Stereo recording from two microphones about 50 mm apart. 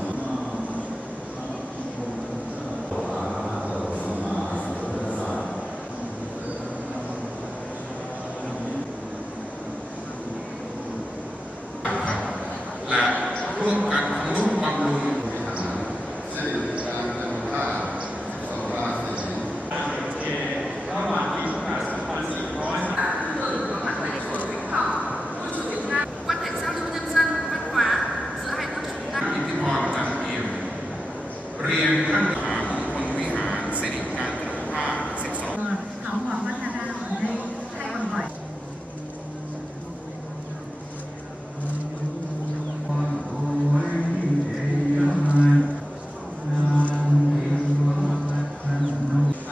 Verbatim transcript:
และร่วมกันทำนุบำรุงสื่อการนำผ้าสองราศีระหว่างปีพุทธศักราชสองพันสี่ร้อยquan hệ giao lưu nhân dân văn hóa giữa hai nước chúng ta อิทธิพรจันเอี่ยมเรียนท่านมหามงคลวิหารสิริการจนาภาสิบสองของหมอวัฒนาของได้ให้บ่อย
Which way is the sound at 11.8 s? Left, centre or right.
Left.